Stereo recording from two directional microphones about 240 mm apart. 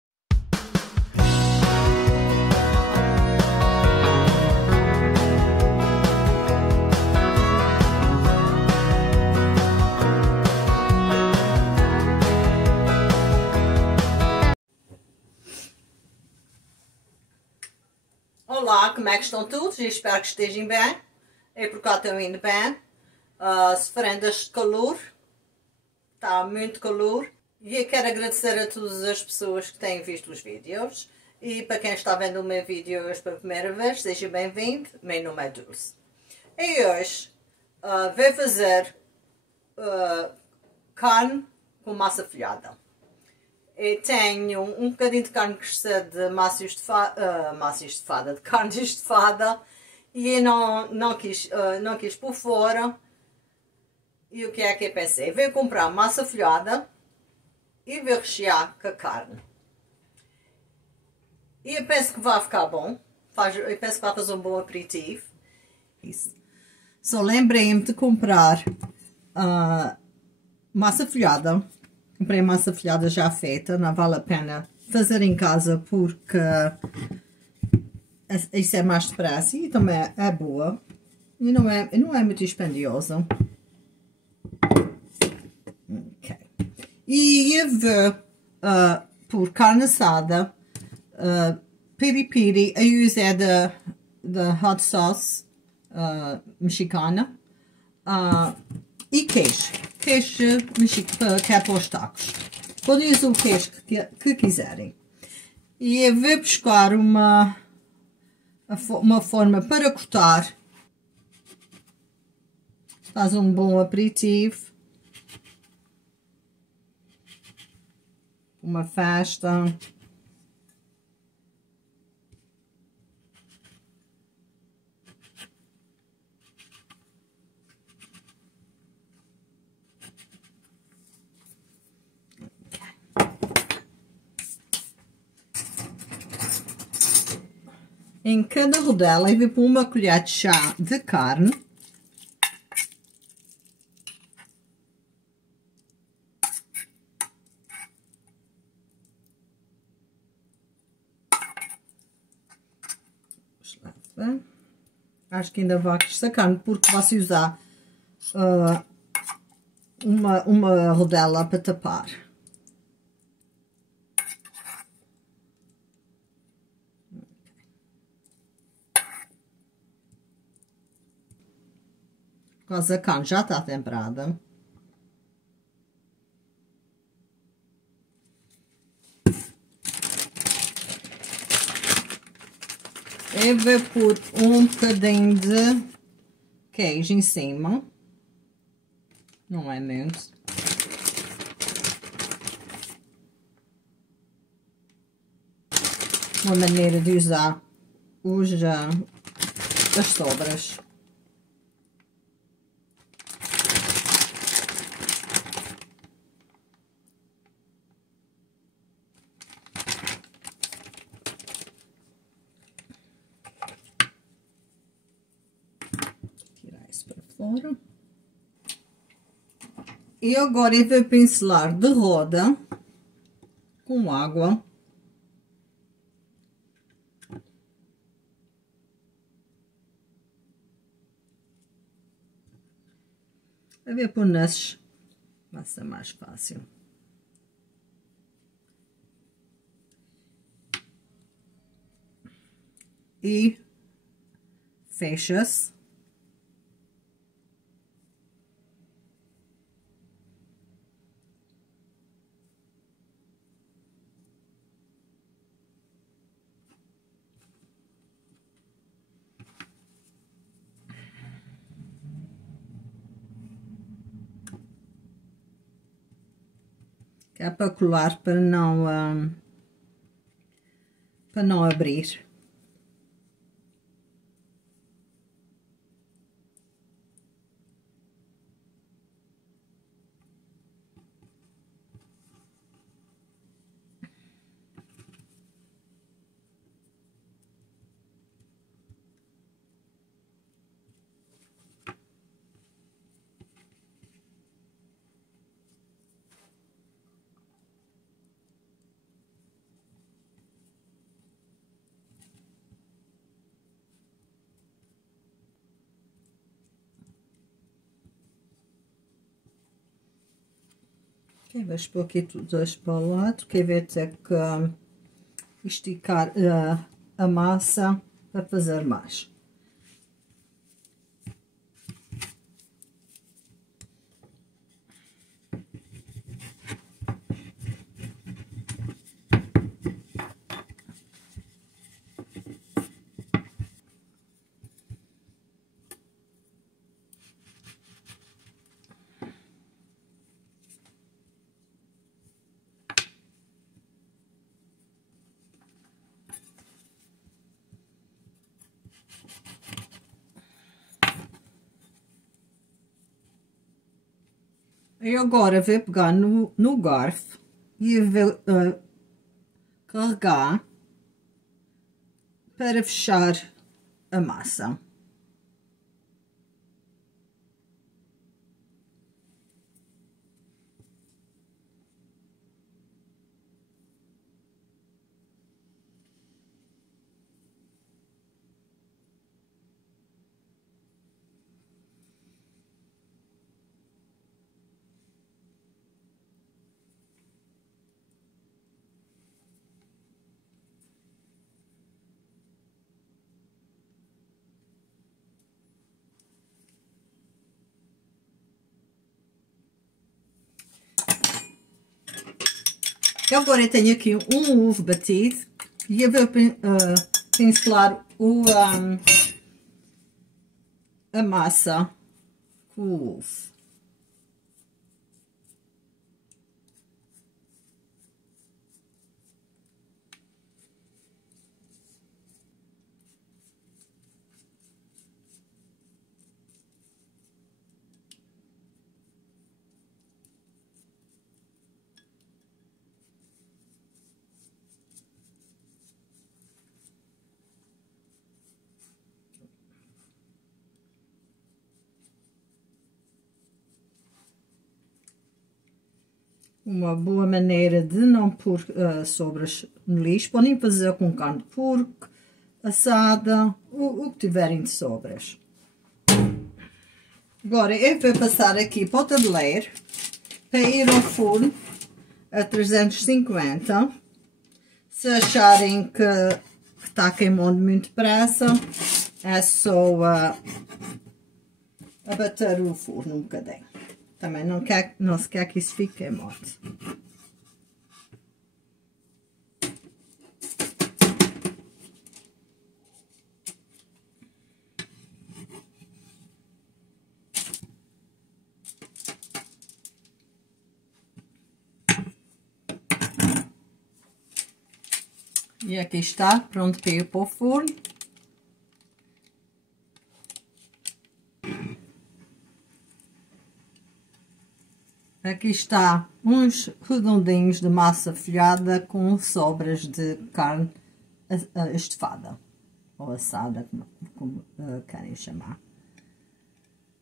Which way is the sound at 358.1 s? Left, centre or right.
Centre.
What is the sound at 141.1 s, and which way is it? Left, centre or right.
Speech, centre.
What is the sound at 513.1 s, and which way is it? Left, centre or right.
Speech, centre.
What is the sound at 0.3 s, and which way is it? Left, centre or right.
Music, centre.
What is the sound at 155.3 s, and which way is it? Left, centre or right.
Speech, centre.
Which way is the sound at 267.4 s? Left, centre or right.
Centre.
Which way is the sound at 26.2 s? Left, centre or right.
Centre.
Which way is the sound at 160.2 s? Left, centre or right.
Centre.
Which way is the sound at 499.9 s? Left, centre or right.
Left.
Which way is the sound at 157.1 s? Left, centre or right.
Centre.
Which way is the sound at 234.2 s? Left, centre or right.
Centre.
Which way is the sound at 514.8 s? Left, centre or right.
Centre.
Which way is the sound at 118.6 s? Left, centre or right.
Centre.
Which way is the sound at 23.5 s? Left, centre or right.
Centre.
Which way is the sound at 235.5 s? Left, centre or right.
Centre.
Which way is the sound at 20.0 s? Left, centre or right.
Centre.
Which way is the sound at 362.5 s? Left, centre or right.
Centre.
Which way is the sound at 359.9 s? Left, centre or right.
Centre.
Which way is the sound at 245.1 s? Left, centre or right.
Centre.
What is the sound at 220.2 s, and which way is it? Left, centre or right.
A man's voice, centre.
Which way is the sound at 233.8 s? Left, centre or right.
Centre.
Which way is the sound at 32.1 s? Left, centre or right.
Centre.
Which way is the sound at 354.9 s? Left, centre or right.
Centre.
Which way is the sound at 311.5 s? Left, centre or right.
Centre.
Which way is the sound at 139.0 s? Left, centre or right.
Centre.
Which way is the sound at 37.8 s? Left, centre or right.
Centre.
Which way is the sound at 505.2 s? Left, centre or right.
Centre.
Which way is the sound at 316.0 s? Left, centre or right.
Centre.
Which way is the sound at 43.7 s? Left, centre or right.
Centre.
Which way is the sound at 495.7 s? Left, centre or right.
Centre.